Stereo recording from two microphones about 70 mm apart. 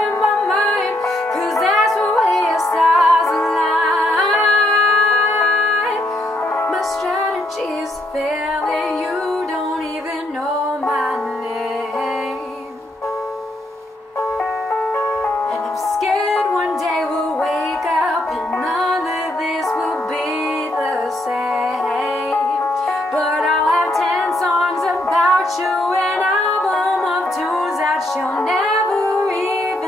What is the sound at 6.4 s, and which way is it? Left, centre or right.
Music, left.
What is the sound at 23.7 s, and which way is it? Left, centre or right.
Music, centre.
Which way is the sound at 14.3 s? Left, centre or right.
Left.